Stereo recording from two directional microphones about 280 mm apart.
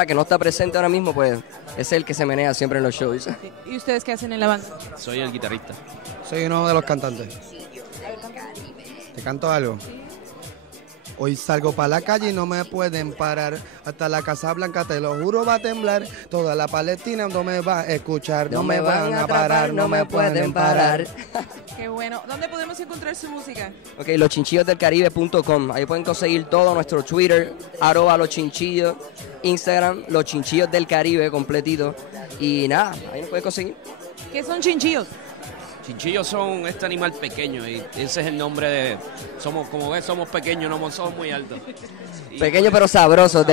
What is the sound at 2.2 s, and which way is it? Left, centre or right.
Speech, left.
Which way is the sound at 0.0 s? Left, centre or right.
Left.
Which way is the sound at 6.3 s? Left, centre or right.
Right.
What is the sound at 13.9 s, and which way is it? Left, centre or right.
Speech, right.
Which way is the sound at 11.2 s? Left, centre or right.
Right.